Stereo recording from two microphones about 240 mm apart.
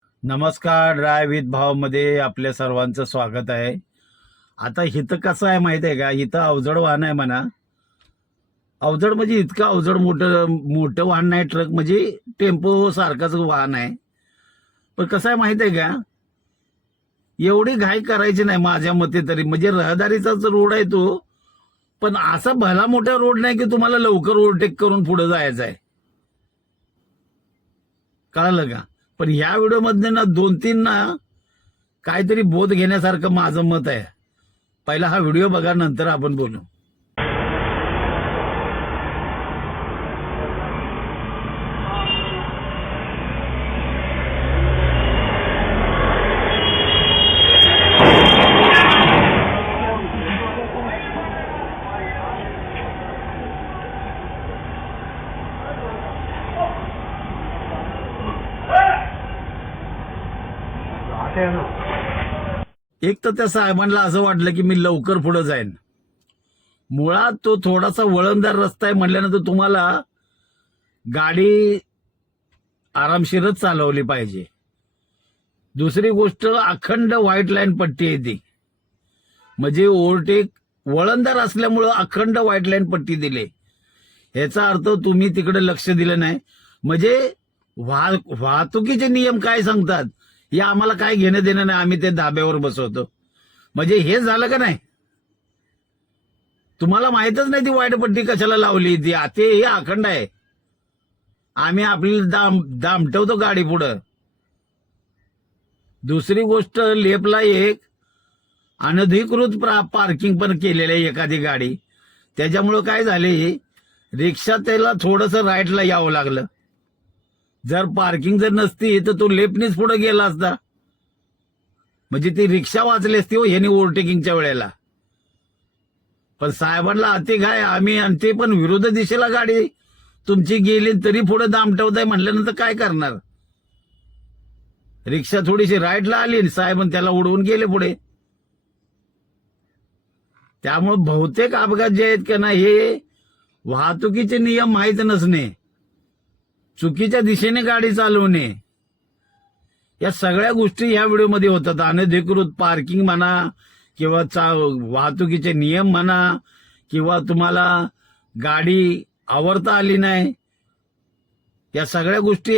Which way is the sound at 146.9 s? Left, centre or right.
Left.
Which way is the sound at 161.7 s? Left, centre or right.
Left.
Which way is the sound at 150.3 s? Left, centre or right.
Left.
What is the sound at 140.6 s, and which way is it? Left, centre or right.
A man's voice, left.